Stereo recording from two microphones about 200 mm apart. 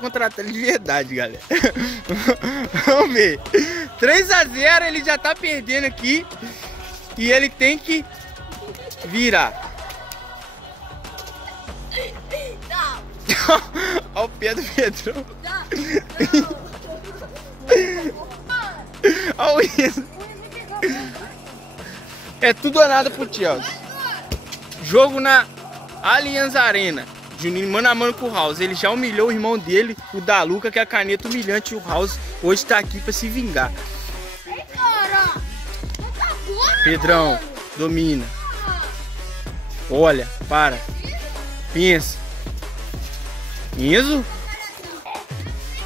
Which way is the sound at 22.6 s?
10° left (ahead or behind).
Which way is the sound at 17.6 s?
5° left (ahead or behind).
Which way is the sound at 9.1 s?
5° left (ahead or behind).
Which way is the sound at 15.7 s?
Centre (ahead or behind).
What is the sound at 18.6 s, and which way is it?
Music, centre (ahead or behind).